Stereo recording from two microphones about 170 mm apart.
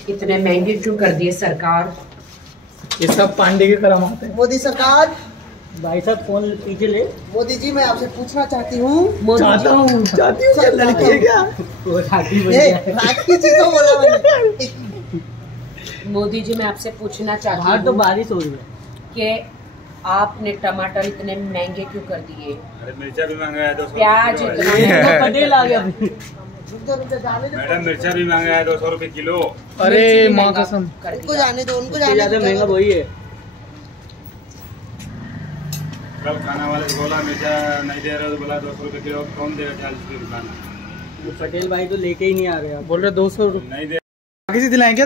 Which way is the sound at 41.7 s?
35° left (ahead or behind).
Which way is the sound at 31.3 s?
60° right (ahead or behind).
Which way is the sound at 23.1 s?
90° right.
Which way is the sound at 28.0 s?
90° right.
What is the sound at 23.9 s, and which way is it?
A woman's voice, 25° right (ahead or behind).